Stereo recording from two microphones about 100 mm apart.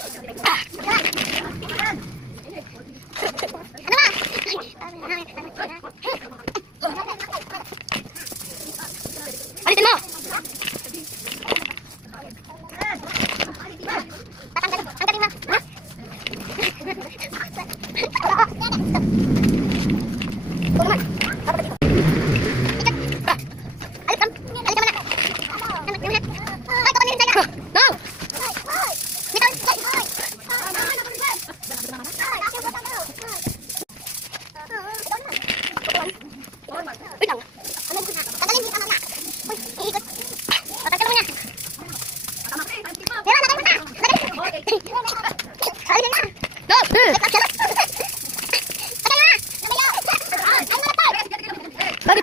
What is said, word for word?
Alisin mo! Tanggalin mo!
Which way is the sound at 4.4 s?
5° left (ahead or behind).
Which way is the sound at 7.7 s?
65° right (ahead or behind).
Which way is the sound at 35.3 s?
60° right (ahead or behind).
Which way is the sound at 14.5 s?
15° left (ahead or behind).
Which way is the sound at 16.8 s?
15° left (ahead or behind).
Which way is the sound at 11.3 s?
65° right (ahead or behind).